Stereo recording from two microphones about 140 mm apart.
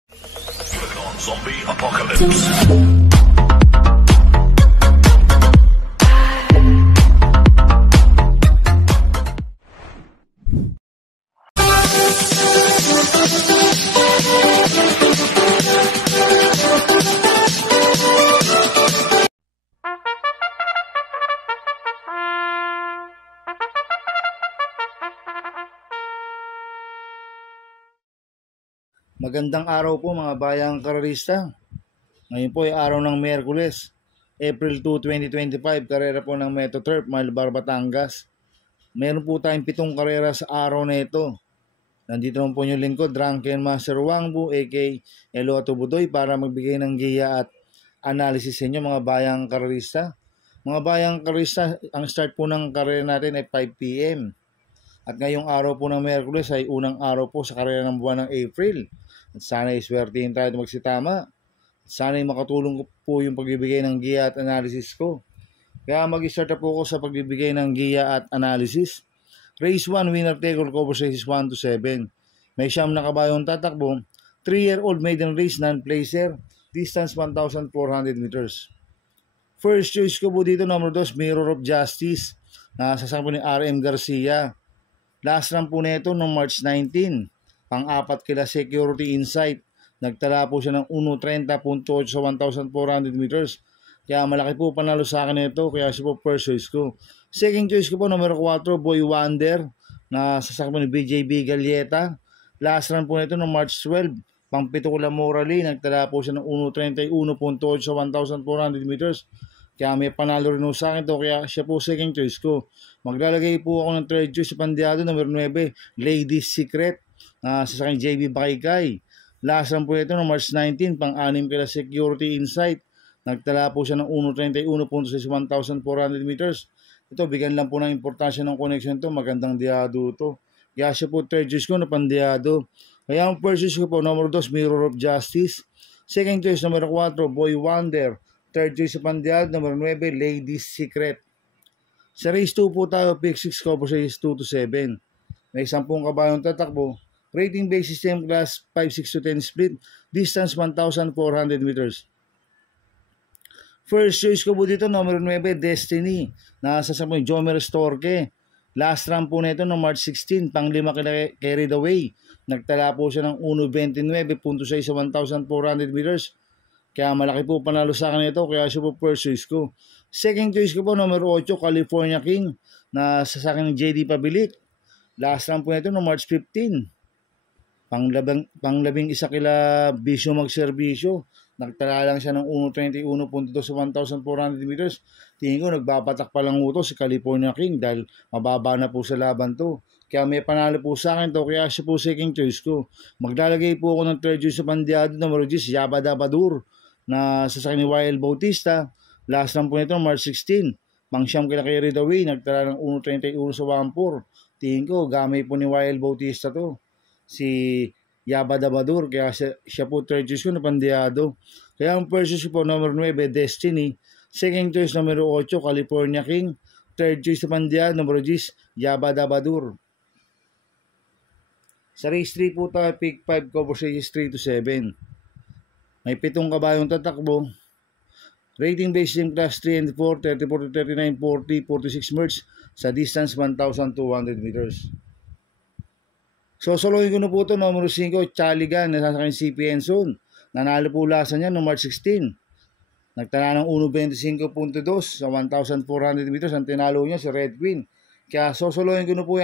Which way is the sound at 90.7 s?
50° left (ahead or behind).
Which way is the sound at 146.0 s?
90° left.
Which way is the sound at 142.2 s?
50° left (ahead or behind).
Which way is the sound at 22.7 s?
5° left (ahead or behind).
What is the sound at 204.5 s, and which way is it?
A man's voice, 50° left (ahead or behind).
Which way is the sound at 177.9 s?
70° left (ahead or behind).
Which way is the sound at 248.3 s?
90° left.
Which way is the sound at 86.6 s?
75° left (ahead or behind).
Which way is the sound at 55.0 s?
65° left (ahead or behind).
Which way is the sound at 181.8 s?
65° left (ahead or behind).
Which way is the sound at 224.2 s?
50° left (ahead or behind).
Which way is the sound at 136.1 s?
50° left (ahead or behind).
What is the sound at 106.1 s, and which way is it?
Speech, 50° left (ahead or behind).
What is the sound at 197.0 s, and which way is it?
Speech, 65° left (ahead or behind).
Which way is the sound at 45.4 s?
55° left (ahead or behind).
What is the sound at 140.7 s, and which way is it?
Speech, 70° left (ahead or behind).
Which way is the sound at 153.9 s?
55° left (ahead or behind).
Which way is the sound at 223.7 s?
90° left.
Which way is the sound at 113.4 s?
55° left (ahead or behind).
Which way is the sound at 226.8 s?
55° left (ahead or behind).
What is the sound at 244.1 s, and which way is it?
Speech, 90° left.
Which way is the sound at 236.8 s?
60° left (ahead or behind).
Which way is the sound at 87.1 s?
90° left.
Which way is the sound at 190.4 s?
60° left (ahead or behind).